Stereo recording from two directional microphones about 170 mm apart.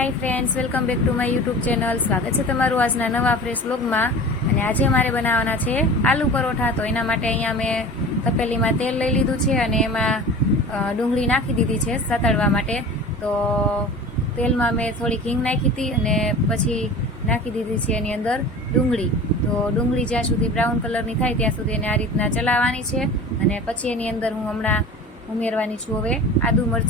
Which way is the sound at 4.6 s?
10° left (ahead or behind).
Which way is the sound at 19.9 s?
5° left (ahead or behind).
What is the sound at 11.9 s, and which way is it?
Speech, 5° left (ahead or behind).